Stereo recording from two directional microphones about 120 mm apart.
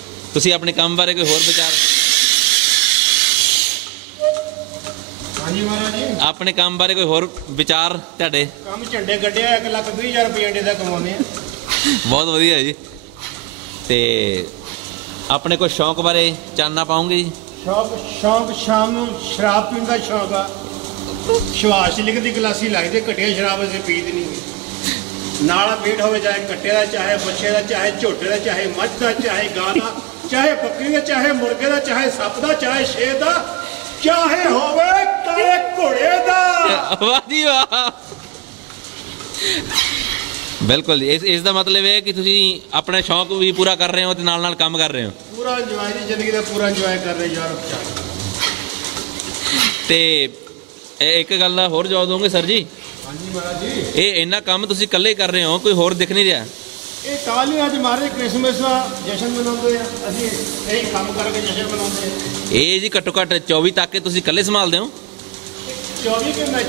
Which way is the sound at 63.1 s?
50° right (ahead or behind).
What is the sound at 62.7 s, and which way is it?
Speech, 25° right (ahead or behind).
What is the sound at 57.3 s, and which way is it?
Speech, 5° left (ahead or behind).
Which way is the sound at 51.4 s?
45° right (ahead or behind).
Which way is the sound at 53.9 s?
35° right (ahead or behind).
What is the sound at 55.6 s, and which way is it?
A man's voice, 40° right (ahead or behind).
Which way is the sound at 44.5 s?
30° right (ahead or behind).